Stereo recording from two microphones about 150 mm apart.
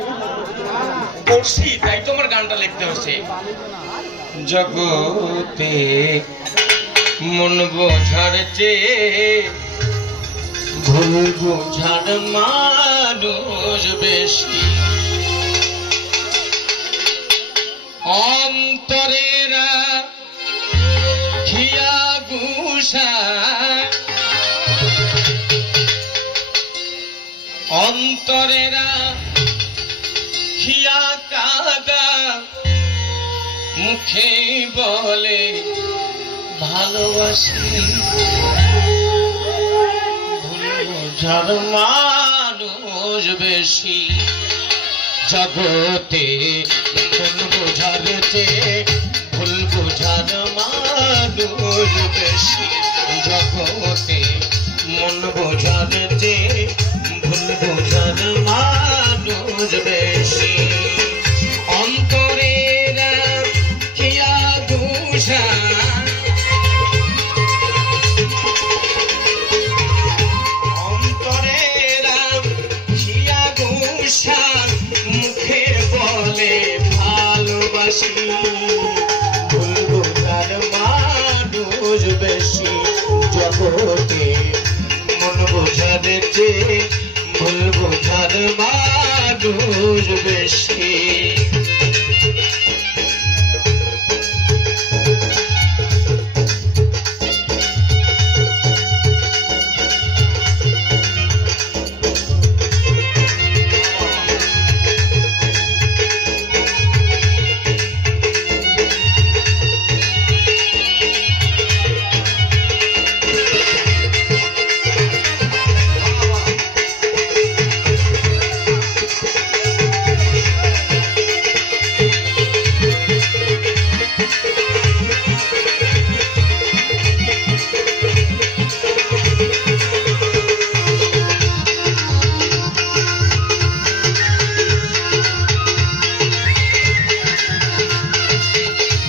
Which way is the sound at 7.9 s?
5° left (ahead or behind).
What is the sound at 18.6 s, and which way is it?
Mantra, 30° right (ahead or behind).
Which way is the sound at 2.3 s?
90° right.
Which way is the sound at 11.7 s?
30° right (ahead or behind).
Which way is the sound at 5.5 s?
30° right (ahead or behind).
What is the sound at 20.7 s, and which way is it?
Music, 30° right (ahead or behind).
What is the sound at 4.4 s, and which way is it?
Speech, 50° right (ahead or behind).